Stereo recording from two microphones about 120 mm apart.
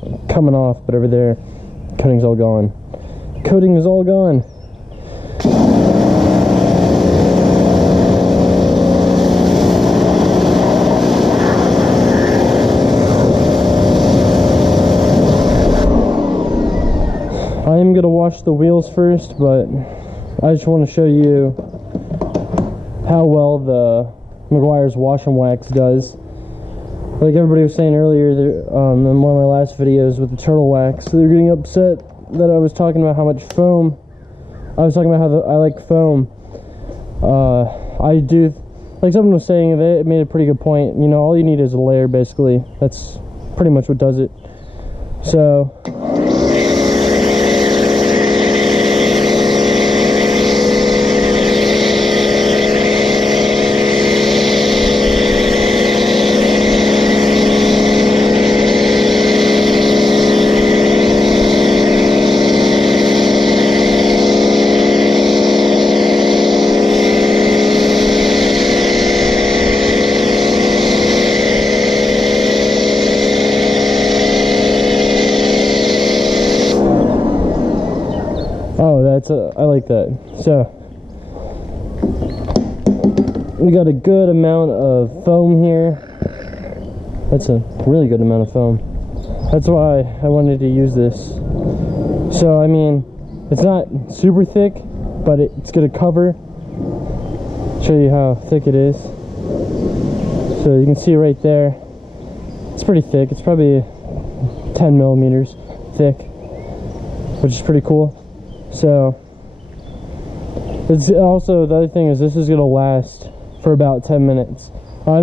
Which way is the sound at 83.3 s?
35° right (ahead or behind).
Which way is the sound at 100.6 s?
30° right (ahead or behind).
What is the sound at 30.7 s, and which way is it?
Speech, 30° right (ahead or behind).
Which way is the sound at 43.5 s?
40° right (ahead or behind).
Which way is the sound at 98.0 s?
25° right (ahead or behind).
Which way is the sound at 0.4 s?
30° right (ahead or behind).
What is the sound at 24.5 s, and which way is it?
Speech, 30° right (ahead or behind).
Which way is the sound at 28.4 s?
35° right (ahead or behind).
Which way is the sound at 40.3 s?
20° right (ahead or behind).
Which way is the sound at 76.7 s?
40° right (ahead or behind).